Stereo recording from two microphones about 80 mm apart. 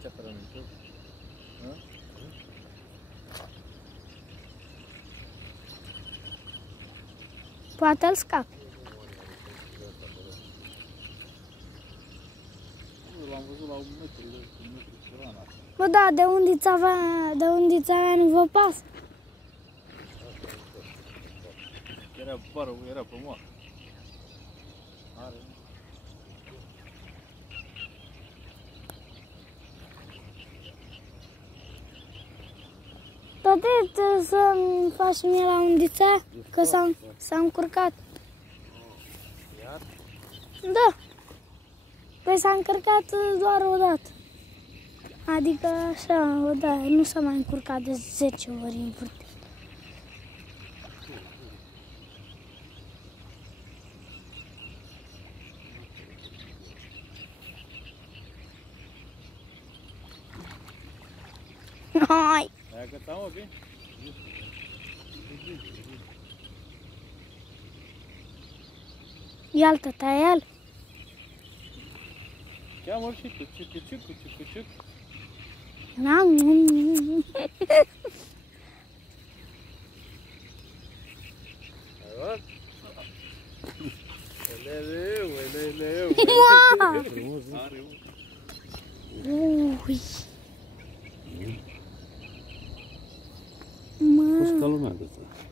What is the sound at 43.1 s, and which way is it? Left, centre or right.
Speech, right.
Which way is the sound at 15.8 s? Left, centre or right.
Right.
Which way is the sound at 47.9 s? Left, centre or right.
Centre.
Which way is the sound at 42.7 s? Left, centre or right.
Right.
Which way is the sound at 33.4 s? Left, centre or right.
Right.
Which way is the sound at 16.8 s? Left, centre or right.
Right.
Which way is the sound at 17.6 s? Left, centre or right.
Right.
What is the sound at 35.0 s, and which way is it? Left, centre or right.
Speech, right.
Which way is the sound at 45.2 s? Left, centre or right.
Left.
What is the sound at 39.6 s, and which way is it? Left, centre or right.
Boat, left.